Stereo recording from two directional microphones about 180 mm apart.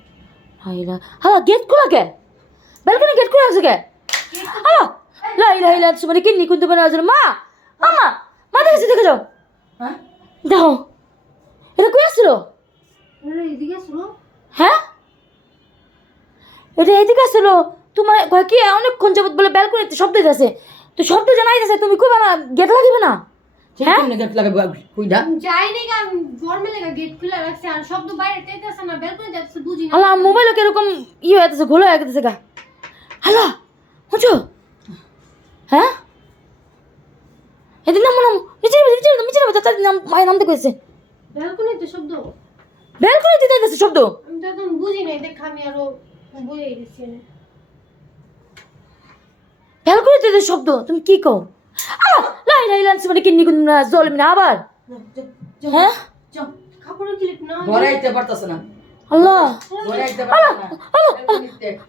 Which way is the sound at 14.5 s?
10° right (ahead or behind).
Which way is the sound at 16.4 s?
15° right (ahead or behind).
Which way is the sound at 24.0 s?
30° right (ahead or behind).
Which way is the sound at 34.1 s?
10° right (ahead or behind).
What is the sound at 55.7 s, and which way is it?
A woman's voice, 20° right (ahead or behind).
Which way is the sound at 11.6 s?
20° right (ahead or behind).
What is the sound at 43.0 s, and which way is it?
Speech, 15° right (ahead or behind).